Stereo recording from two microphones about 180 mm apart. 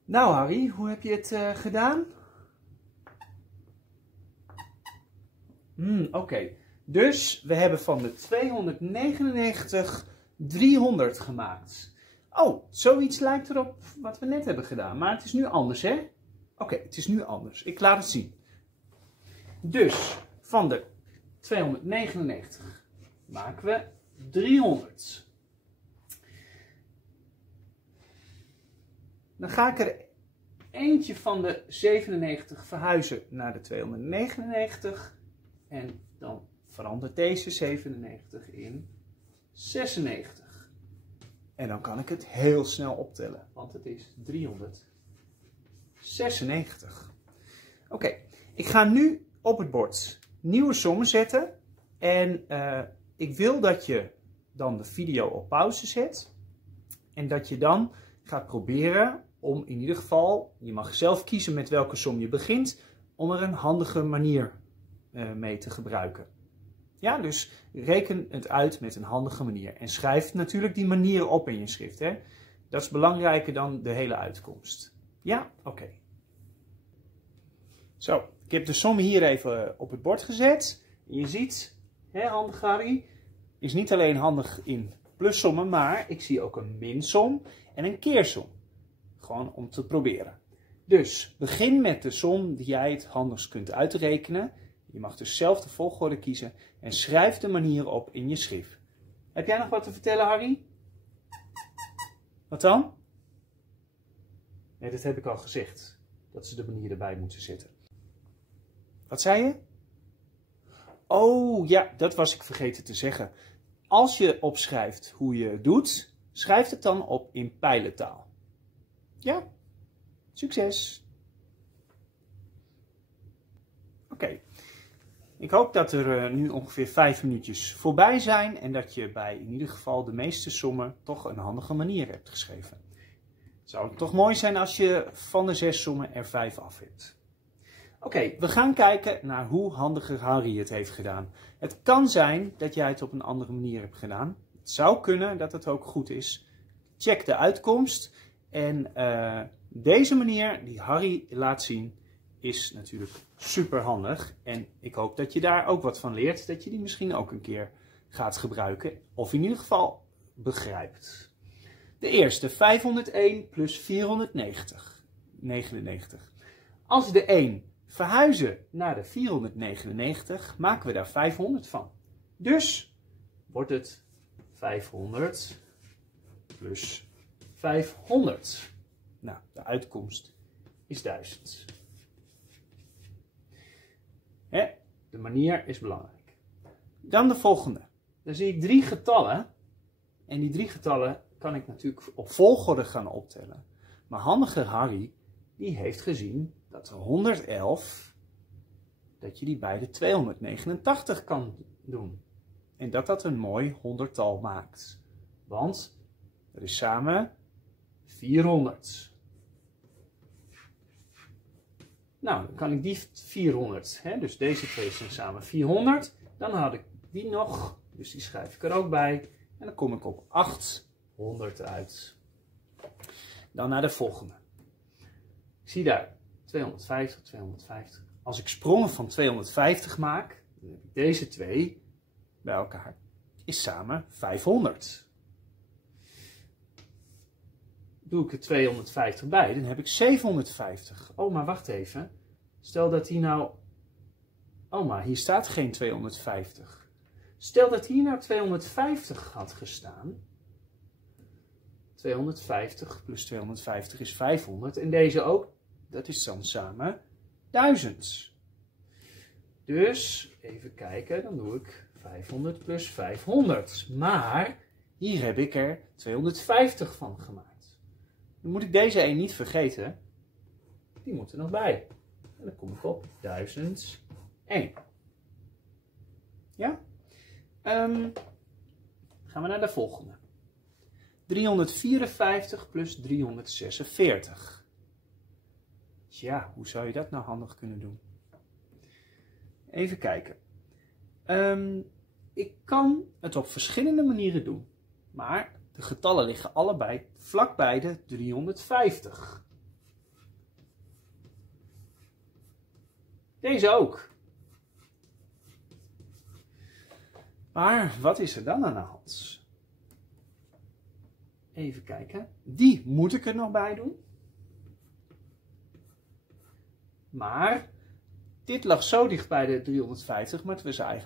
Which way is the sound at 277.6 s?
25° right (ahead or behind).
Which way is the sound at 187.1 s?
25° right (ahead or behind).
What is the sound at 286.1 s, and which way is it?
Speech, 20° right (ahead or behind).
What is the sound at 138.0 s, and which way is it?
Speech, 20° right (ahead or behind).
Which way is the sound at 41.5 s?
20° right (ahead or behind).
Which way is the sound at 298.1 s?
20° right (ahead or behind).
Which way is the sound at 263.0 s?
10° right (ahead or behind).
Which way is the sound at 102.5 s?
25° right (ahead or behind).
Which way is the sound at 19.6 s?
10° right (ahead or behind).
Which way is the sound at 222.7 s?
25° right (ahead or behind).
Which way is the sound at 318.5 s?
25° right (ahead or behind).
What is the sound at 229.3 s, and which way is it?
Speech, 25° right (ahead or behind).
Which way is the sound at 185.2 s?
20° right (ahead or behind).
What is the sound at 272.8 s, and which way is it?
Speech, 20° right (ahead or behind).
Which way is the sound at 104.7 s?
15° right (ahead or behind).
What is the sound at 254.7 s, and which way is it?
Speech, 10° right (ahead or behind).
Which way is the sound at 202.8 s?
25° right (ahead or behind).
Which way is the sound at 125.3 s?
20° right (ahead or behind).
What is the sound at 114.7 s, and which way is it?
A man's voice, 20° right (ahead or behind).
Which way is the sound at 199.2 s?
20° right (ahead or behind).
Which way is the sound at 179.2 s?
30° right (ahead or behind).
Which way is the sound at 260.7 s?
10° right (ahead or behind).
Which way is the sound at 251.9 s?
20° right (ahead or behind).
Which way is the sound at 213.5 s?
20° right (ahead or behind).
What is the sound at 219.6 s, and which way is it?
Speech, 30° right (ahead or behind).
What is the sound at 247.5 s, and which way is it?
Speech, 15° right (ahead or behind).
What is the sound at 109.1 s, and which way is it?
Speech, 20° right (ahead or behind).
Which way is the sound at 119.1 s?
25° right (ahead or behind).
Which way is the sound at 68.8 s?
20° right (ahead or behind).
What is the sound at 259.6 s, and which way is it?
Speech, 20° right (ahead or behind).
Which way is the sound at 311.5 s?
10° right (ahead or behind).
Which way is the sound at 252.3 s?
20° right (ahead or behind).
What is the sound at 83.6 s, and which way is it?
Speech, 25° right (ahead or behind).